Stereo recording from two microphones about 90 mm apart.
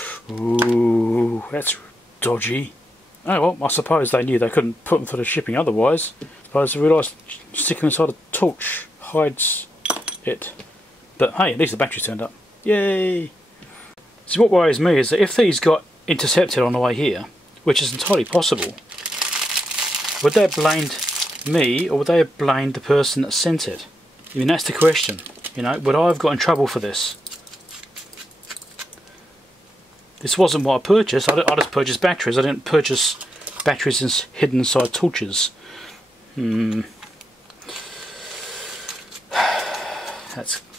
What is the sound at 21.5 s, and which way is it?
Speech, 15° left (ahead or behind).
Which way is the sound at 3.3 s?
15° left (ahead or behind).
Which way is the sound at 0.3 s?
5° right (ahead or behind).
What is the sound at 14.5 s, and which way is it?
Speech, 5° left (ahead or behind).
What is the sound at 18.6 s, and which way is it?
Crumpling, 10° right (ahead or behind).